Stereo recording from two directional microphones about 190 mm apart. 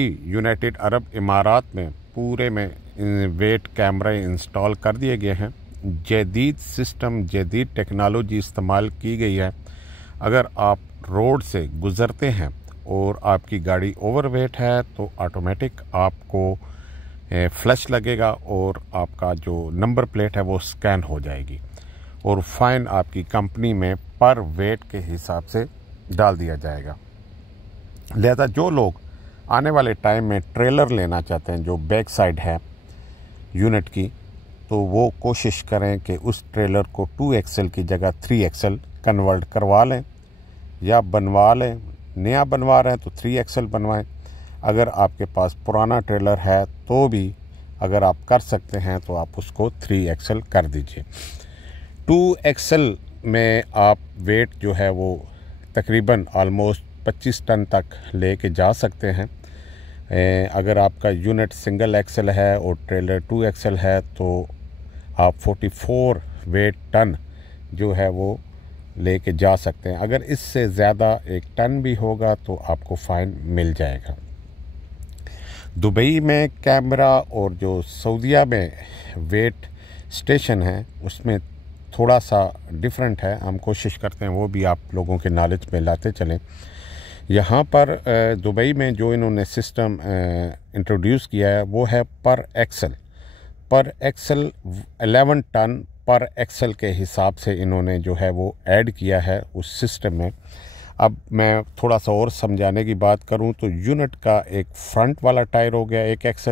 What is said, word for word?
United Arab इमारात में पूरे में वेट कैमरे इंस्टॉल कर दिए गए हैं। जदीद सिस्टम, जदीद टेक्नोलॉजी इस्तेमाल की गई है। अगर आप रोड से गुज़रते हैं और आपकी गाड़ी ओवरवेट है तो ऑटोमेटिक आपको फ्लैश लगेगा और आपका जो नंबर प्लेट है वो स्कैन हो जाएगी और फाइन आपकी कंपनी में पर वेट के हिसाब से डाल दिया जाएगा। लिहाजा जो लोग आने वाले टाइम में ट्रेलर लेना चाहते हैं जो बैक साइड है यूनिट की, तो वो कोशिश करें कि उस ट्रेलर को टू एक्सल की जगह थ्री एक्सल कन्वर्ट करवा लें या बनवा लें। नया बनवा रहे हैं तो थ्री एक्सल बनवाएं। अगर आपके पास पुराना ट्रेलर है तो भी अगर आप कर सकते हैं तो आप उसको थ्री एक्सल कर दीजिए। टू एक्सल में आप वेट जो है वो तकरीबन आलमोस्ट पच्चीस टन तक लेके जा सकते हैं। अगर आपका यूनिट सिंगल एक्सल है और ट्रेलर टू एक्सल है तो आप चौवालीस वेट टन जो है वो लेके जा सकते हैं। अगर इससे ज़्यादा एक टन भी होगा तो आपको फ़ाइन मिल जाएगा। दुबई में कैमरा और जो सऊदीया में वेट स्टेशन है उसमें थोड़ा सा डिफरेंट है। हम कोशिश करते हैं वो भी आप लोगों के नॉलेज में लाते चलें। यहाँ पर दुबई में जो इन्होंने सिस्टम इंट्रोड्यूस किया है वो है पर एक्सल। पर एक्सल ग्यारह टन पर एक्सल के हिसाब से इन्होंने जो है वो ऐड किया है उस सिस्टम में। अब मैं थोड़ा सा और समझाने की बात करूं तो यूनिट का एक फ्रंट वाला टायर हो गया एक एक्सल,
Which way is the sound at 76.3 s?
15° left (ahead or behind).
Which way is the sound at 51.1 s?
45° left (ahead or behind).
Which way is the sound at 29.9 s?
10° left (ahead or behind).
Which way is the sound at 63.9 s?
30° left (ahead or behind).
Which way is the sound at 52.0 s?
35° left (ahead or behind).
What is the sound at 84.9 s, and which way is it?
Speech, 20° left (ahead or behind).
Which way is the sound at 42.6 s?
20° left (ahead or behind).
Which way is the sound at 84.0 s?
5° right (ahead or behind).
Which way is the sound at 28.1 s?
10° right (ahead or behind).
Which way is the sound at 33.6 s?
15° left (ahead or behind).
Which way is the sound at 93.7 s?
25° left (ahead or behind).